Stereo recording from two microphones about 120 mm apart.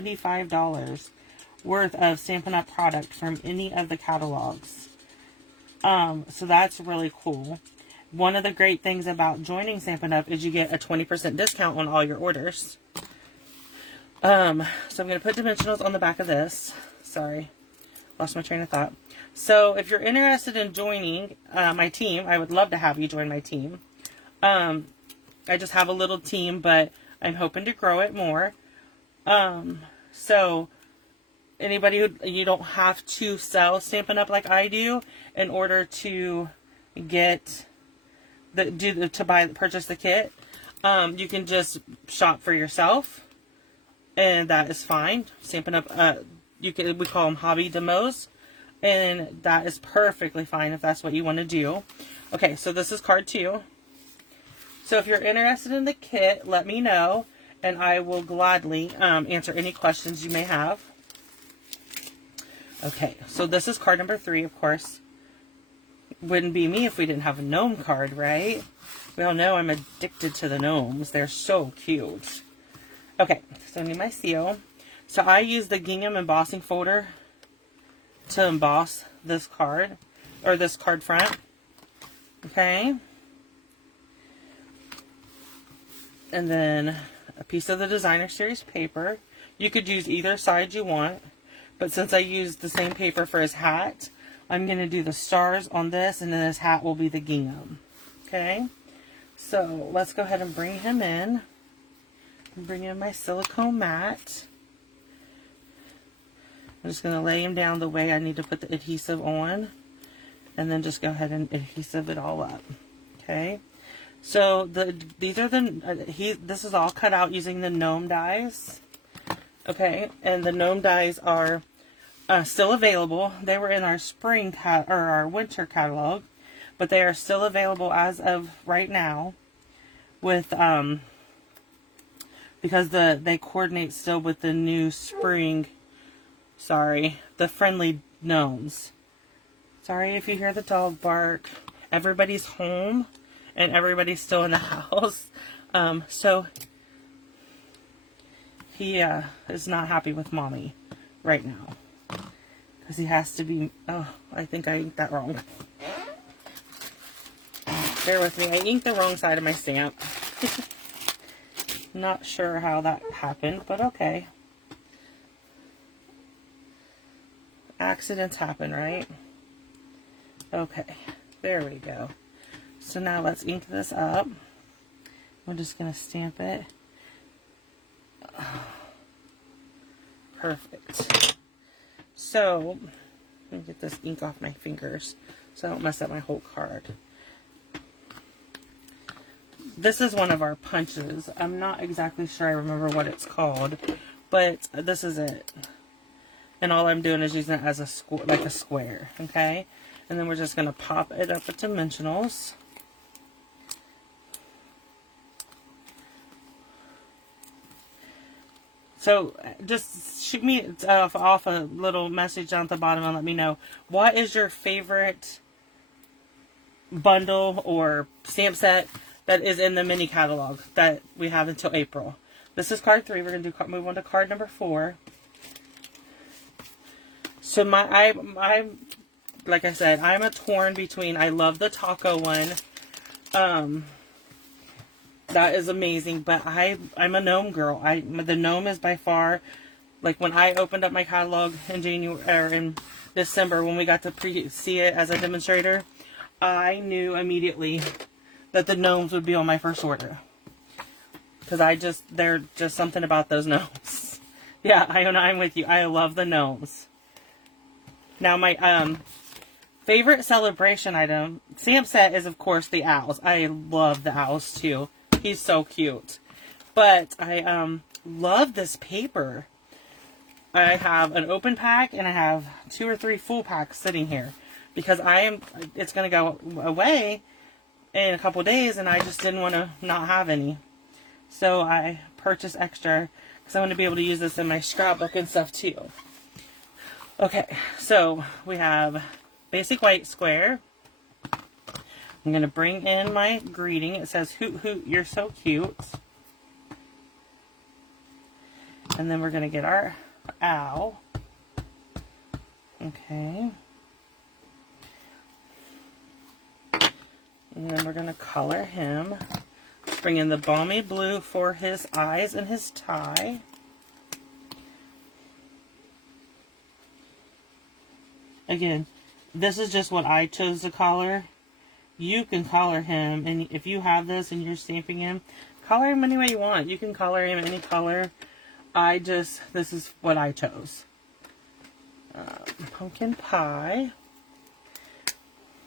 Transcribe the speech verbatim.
seventy-five dollars worth of Stampin' Up! Product from any of the catalogs. Um, so that's really cool. One of the great things about joining Stampin' Up! Is you get a twenty percent discount on all your orders. Um, so I'm going to put dimensionals on the back of this. Sorry, lost my train of thought. So if you're interested in joining uh, my team, I would love to have you join my team. Um, I just have a little team, but I'm hoping to grow it more. Um, so anybody who, you don't have to sell Stampin' Up! Like I do in order to get the, do the, to buy, purchase the kit. Um, you can just shop for yourself, and that is fine. Stampin' Up! Uh, you can, we call them hobby demos, and that is perfectly fine if that's what you want to do. Okay, so this is card two. So if you're interested in the kit, let me know, and I will gladly um, answer any questions you may have. Okay, so this is card number three, of course. Wouldn't be me if we didn't have a gnome card, right? We all know I'm addicted to the gnomes. They're so cute. Okay, so I need my seal. So I use the gingham embossing folder to emboss this card, or this card front. Okay. And then a piece of the Designer Series paper. You could use either side you want, but since I used the same paper for his hat, I'm going to do the stars on this, and then his hat will be the gingham. Okay, so let's go ahead and bring him in. Bring in my silicone mat. I'm just going to lay him down the way I need to put the adhesive on, and then just go ahead and adhesive it all up. Okay. So the these are the uh, he this is all cut out using the gnome dies. Okay, and the gnome dies are uh, still available. They were in our spring cat or our winter catalog, but they are still available as of right now. With um because the they coordinate still with the new spring. Sorry, the friendly gnomes. Sorry if you hear the dog bark. Everybody's home. And everybody's still in the house. Um, so, he uh, is not happy with Mommy right now. Because he has to be... Oh, I think I inked that wrong. Bear with me. I inked the wrong side of my stamp. Not sure how that happened, but okay. Accidents happen, right? Okay. There we go. So now let's ink this up. We're just going to stamp it. Perfect. So, let me get this ink off my fingers so I don't mess up my whole card. This is one of our punches. I'm not exactly sure I remember what it's called, but this is it. And all I'm doing is using it as a squ like a square, okay? And then we're just going to pop it up at dimensionals. So just shoot me off, off a little message down at the bottom and let me know, what is your favorite bundle or stamp set that is in the mini catalog that we have until April. This is card three. We're going to do move on to card number four. So my, I, I, like I said, I'm a torn between, I love the taco one. Um, that is amazing, but I, I'm a gnome girl. I, the gnome is by far, like when I opened up my catalog in January, or in December when we got to pre see it as a demonstrator, I knew immediately that the gnomes would be on my first order. Because I just, they're just something about those gnomes. Yeah, I, I'm with you. I love the gnomes. Now my um favorite celebration item, stamp set, is of course the owls. I love the owls too. He's so cute. But I um love this paper. I have an open pack and I have two or three full packs sitting here. Because I am, it's going to go away in a couple days and I just didn't want to not have any. So I purchased extra because I want to be able to use this in my scrapbook and stuff too. Okay, so we have basic white square. I'm going to bring in my greeting. It says, hoot hoot, you're so cute. And then we're going to get our owl. Okay. And then we're going to color him. Bring in the balmy blue for his eyes and his tie. Again, this is just what I chose to color. You can color him, and if you have this and you're stamping him, color him any way you want. You can color him any color. I just, this is what I chose. Uh, pumpkin pie.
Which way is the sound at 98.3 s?
60° left (ahead or behind).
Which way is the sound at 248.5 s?
90° left.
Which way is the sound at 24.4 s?
75° left (ahead or behind).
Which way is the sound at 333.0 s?
50° left (ahead or behind).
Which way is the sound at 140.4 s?
60° left (ahead or behind).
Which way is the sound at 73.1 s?
65° left (ahead or behind).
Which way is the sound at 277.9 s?
70° left (ahead or behind).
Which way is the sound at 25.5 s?
65° left (ahead or behind).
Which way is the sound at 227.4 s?
50° left (ahead or behind).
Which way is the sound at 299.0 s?
60° left (ahead or behind).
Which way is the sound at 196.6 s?
50° left (ahead or behind).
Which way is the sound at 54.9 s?
75° left (ahead or behind).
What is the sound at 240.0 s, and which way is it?
Speech, 55° left (ahead or behind).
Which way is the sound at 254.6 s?
60° left (ahead or behind).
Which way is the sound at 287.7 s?
55° left (ahead or behind).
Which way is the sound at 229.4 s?
55° left (ahead or behind).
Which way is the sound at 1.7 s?
65° left (ahead or behind).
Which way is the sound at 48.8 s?
50° left (ahead or behind).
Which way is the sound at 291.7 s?
60° left (ahead or behind).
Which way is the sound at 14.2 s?
50° left (ahead or behind).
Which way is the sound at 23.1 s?
60° left (ahead or behind).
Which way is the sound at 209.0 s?
60° left (ahead or behind).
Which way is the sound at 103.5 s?
55° left (ahead or behind).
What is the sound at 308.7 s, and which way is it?
Speech, 70° left (ahead or behind).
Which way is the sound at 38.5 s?
60° left (ahead or behind).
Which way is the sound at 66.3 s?
60° left (ahead or behind).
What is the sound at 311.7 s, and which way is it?
Speech, 55° left (ahead or behind).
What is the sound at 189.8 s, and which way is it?
Speech, 55° left (ahead or behind).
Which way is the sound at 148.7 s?
55° left (ahead or behind).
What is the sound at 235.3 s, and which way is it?
Speech, 55° left (ahead or behind).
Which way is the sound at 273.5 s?
35° left (ahead or behind).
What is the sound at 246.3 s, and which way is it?
Speech, 90° left.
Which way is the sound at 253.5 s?
45° left (ahead or behind).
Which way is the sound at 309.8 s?
90° left.